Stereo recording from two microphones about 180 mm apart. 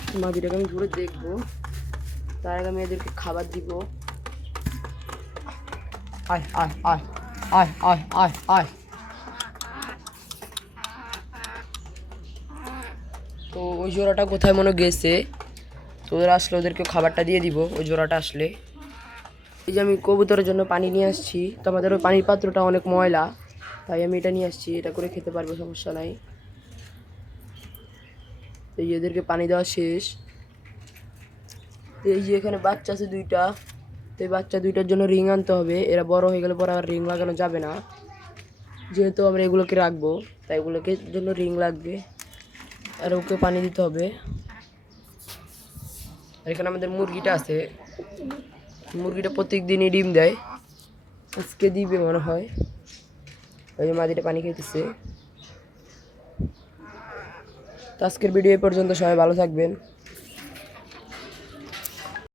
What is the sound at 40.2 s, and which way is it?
Speech, 5° left (ahead or behind).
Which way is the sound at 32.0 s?
Centre (ahead or behind).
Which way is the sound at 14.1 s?
10° left (ahead or behind).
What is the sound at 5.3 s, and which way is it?
Music, centre (ahead or behind).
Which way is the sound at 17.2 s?
15° right (ahead or behind).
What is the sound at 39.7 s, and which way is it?
Speech, 25° left (ahead or behind).